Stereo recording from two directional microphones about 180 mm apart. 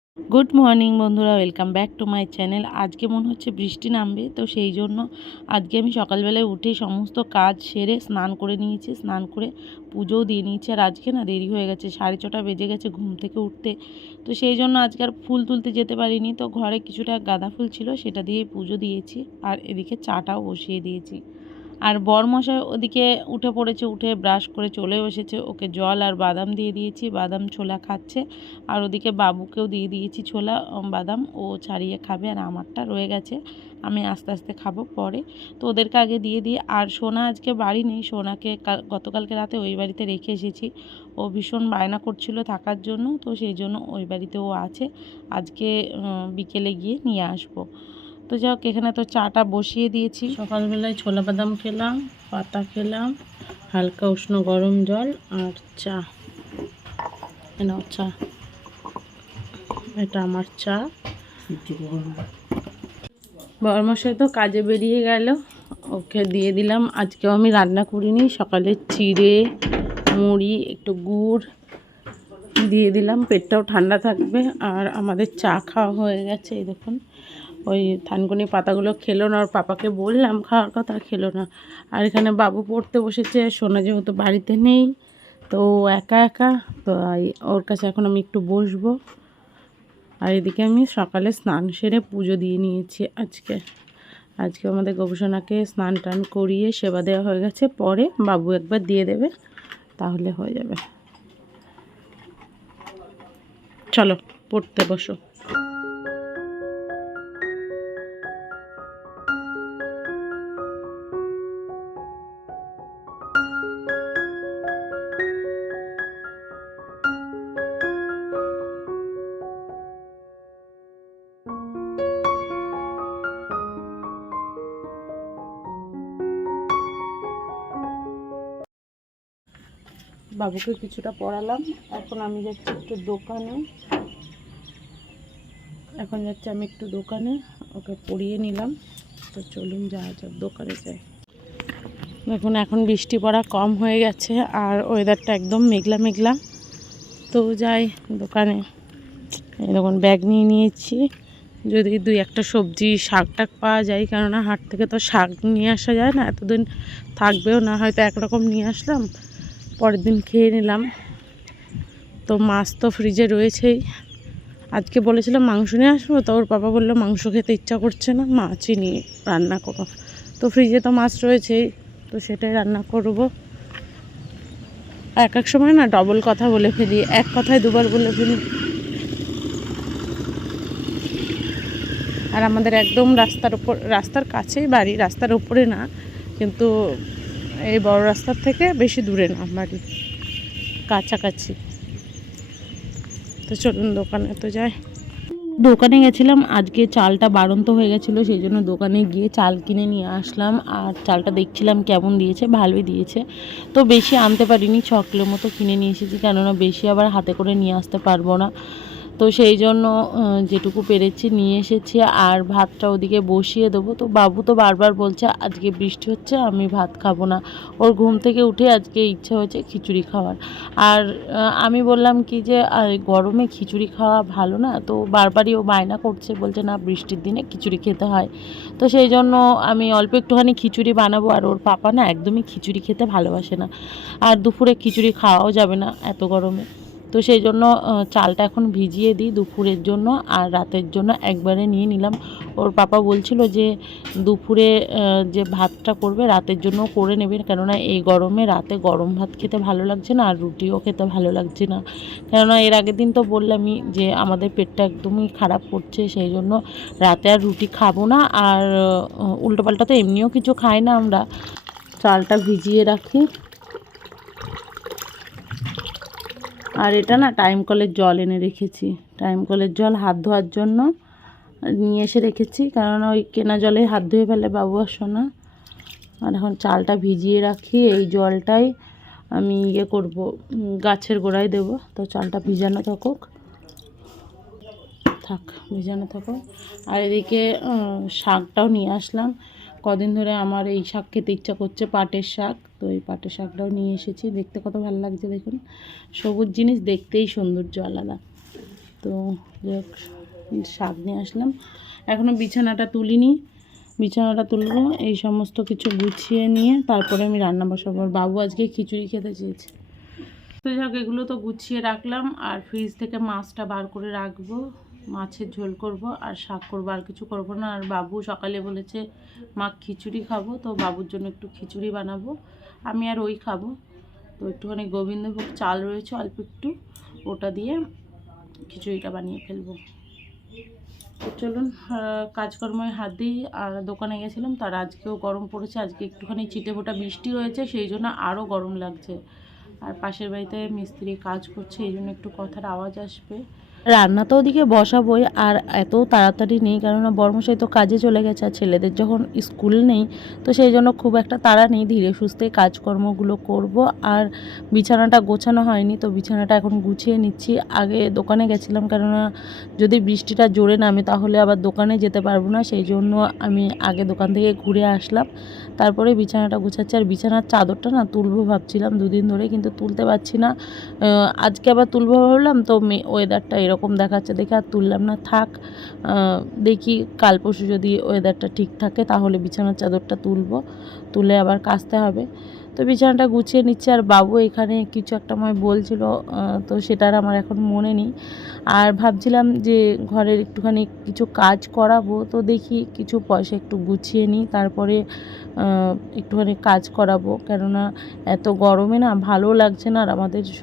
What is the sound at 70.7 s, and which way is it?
Speech, 5° left (ahead or behind).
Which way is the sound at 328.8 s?
Centre (ahead or behind).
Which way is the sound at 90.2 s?
10° right (ahead or behind).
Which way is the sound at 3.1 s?
15° left (ahead or behind).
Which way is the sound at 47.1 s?
15° left (ahead or behind).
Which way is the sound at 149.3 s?
15° right (ahead or behind).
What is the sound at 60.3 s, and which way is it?
Speech, 5° left (ahead or behind).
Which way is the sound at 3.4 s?
30° left (ahead or behind).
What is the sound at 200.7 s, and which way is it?
A woman's voice, 30° left (ahead or behind).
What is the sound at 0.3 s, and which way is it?
Speech, 35° left (ahead or behind).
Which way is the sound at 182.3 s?
5° right (ahead or behind).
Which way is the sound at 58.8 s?
10° right (ahead or behind).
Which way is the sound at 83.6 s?
35° right (ahead or behind).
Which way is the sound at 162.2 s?
Centre (ahead or behind).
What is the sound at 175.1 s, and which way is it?
Speech, 15° left (ahead or behind).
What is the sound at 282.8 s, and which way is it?
Speech, 15° left (ahead or behind).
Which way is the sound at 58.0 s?
Centre (ahead or behind).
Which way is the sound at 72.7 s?
15° right (ahead or behind).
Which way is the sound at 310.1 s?
10° left (ahead or behind).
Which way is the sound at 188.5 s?
5° right (ahead or behind).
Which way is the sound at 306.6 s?
35° left (ahead or behind).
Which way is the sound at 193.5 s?
5° right (ahead or behind).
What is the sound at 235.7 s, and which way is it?
Speech, 35° left (ahead or behind).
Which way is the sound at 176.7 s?
15° left (ahead or behind).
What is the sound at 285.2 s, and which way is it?
Speech, 25° left (ahead or behind).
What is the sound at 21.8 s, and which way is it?
Speech, 25° left (ahead or behind).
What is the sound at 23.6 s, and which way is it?
A woman's voice, 15° left (ahead or behind).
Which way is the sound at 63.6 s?
10° left (ahead or behind).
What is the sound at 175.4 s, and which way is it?
Speech, centre (ahead or behind).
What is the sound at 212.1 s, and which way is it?
Speech, 35° left (ahead or behind).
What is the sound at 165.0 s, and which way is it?
Speech, centre (ahead or behind).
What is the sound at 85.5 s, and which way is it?
Speech, 15° right (ahead or behind).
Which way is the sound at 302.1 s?
45° left (ahead or behind).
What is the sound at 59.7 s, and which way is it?
Chopping, 5° left (ahead or behind).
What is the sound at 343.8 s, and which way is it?
A woman's voice, 30° left (ahead or behind).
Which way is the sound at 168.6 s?
10° right (ahead or behind).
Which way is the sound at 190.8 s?
10° right (ahead or behind).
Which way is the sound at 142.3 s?
Centre (ahead or behind).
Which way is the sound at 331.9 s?
5° right (ahead or behind).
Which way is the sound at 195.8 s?
35° left (ahead or behind).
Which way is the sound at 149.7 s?
Centre (ahead or behind).